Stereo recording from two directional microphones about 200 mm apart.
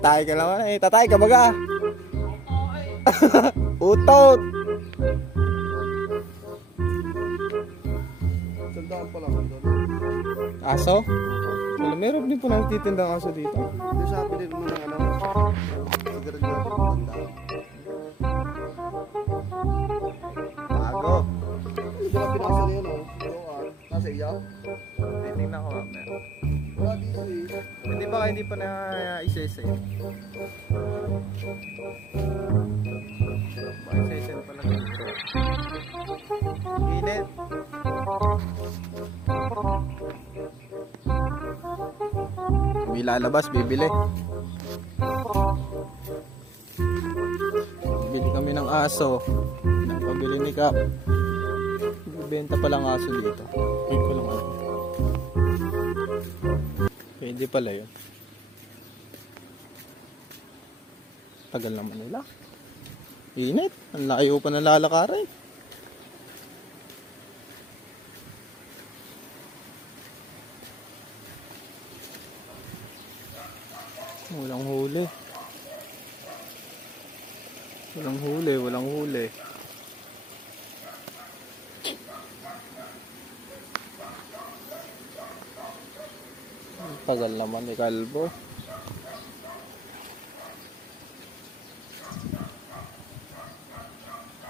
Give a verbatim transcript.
Tatay ka naman eh. Tatay ka baga. Utot. Sandaan pa lang. Aso? Wala, meron din po nang titindang aso dito. Hindi sabi din mo ng ano. Bago. Hindi na pinasa niyo no? Nasa iyaw? Titingnan ko mamaya. Wala dito eh. Hindi ba hindi pa na-isa-isa eh? Baka isa-isa pa lang dito. Init. May lalabas, bibili. Bili kami ng aso. Nagpabili ni Kap. Bibenta pa lang aso dito. Wait ko lang alam. Pwede pala yun. Tagal naman nila. Init. Ang layo pa ng lalakarin. Walang huli. Walang huli, walang huli. Tagal naman ni Kalbo.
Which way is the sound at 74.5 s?
20° left (ahead or behind).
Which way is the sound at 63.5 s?
20° left (ahead or behind).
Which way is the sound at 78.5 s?
20° left (ahead or behind).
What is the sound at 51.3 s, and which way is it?
Music, centre (ahead or behind).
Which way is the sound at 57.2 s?
25° left (ahead or behind).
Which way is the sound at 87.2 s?
25° left (ahead or behind).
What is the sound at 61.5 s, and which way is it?
Speech, 30° left (ahead or behind).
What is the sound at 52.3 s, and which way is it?
Speech, 20° left (ahead or behind).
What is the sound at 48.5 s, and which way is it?
Speech, 20° left (ahead or behind).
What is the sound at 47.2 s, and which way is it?
Music, centre (ahead or behind).